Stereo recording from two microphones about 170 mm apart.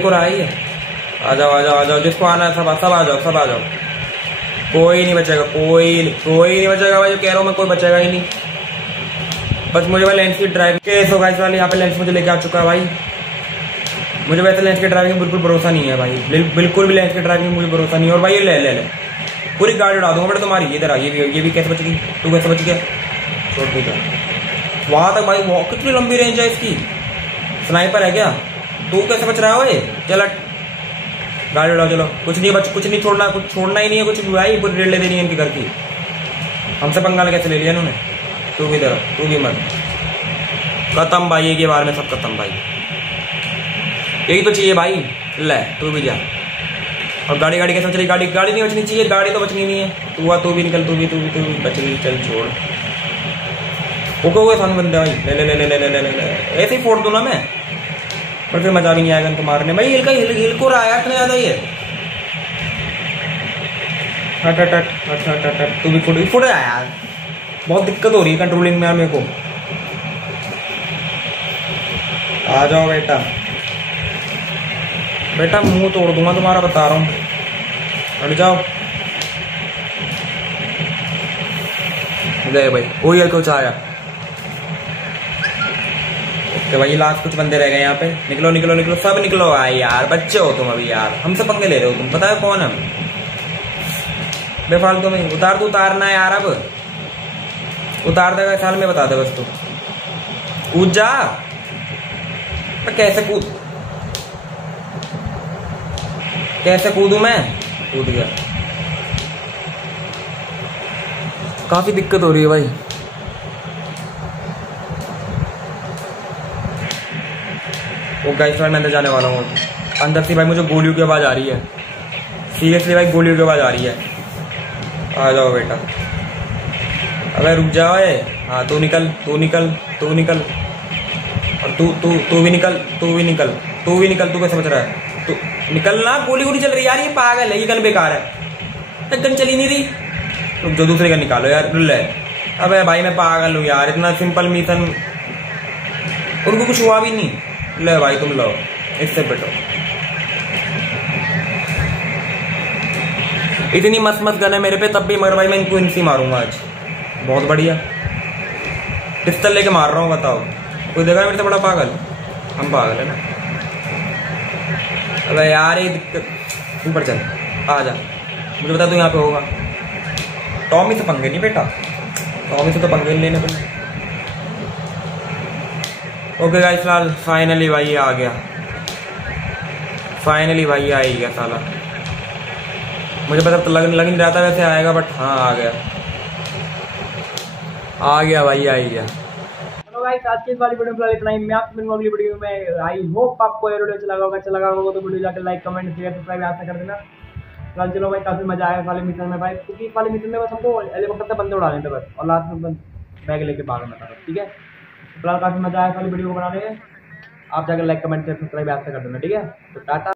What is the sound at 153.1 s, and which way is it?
A man's voice, 10° right (ahead or behind).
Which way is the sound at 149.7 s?
15° right (ahead or behind).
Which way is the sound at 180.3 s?
5° right (ahead or behind).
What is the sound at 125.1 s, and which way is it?
A man's voice, 15° right (ahead or behind).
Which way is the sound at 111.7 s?
10° right (ahead or behind).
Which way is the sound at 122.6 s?
10° right (ahead or behind).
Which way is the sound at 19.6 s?
10° right (ahead or behind).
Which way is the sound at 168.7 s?
10° right (ahead or behind).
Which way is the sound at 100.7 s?
10° right (ahead or behind).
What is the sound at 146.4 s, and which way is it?
A man's voice, 10° right (ahead or behind).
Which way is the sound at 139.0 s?
10° right (ahead or behind).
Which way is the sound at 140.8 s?
10° right (ahead or behind).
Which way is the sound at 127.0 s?
15° right (ahead or behind).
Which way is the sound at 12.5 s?
10° right (ahead or behind).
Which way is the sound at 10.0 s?
10° right (ahead or behind).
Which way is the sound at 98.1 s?
10° right (ahead or behind).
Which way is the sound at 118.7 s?
15° right (ahead or behind).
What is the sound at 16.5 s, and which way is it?
A man's voice, 10° right (ahead or behind).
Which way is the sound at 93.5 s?
15° right (ahead or behind).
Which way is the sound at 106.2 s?
15° right (ahead or behind).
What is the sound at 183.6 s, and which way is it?
A man's voice, 10° right (ahead or behind).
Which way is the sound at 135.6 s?
10° right (ahead or behind).